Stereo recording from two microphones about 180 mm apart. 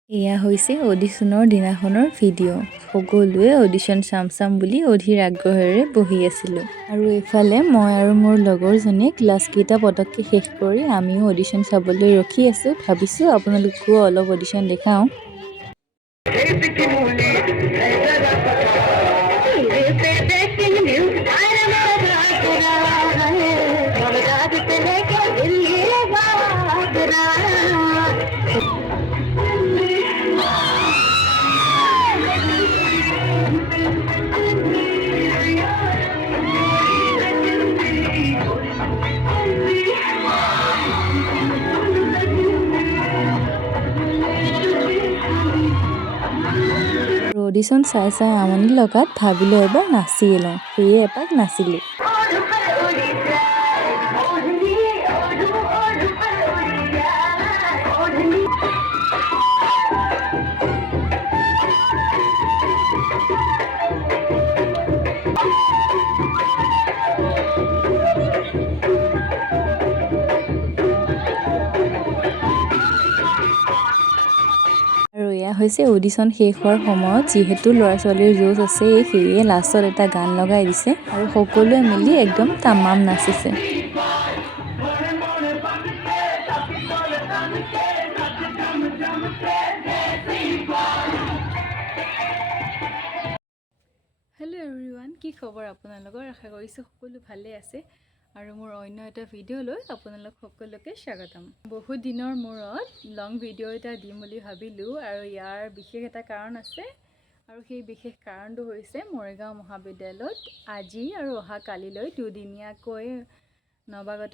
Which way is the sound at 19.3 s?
55° right (ahead or behind).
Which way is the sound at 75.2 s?
15° right (ahead or behind).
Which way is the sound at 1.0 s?
10° right (ahead or behind).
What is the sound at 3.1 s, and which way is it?
A woman's voice, 15° right (ahead or behind).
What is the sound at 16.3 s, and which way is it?
Music, 60° right (ahead or behind).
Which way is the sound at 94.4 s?
Centre (ahead or behind).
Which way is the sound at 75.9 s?
15° right (ahead or behind).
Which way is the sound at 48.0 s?
20° right (ahead or behind).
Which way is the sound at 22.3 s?
30° right (ahead or behind).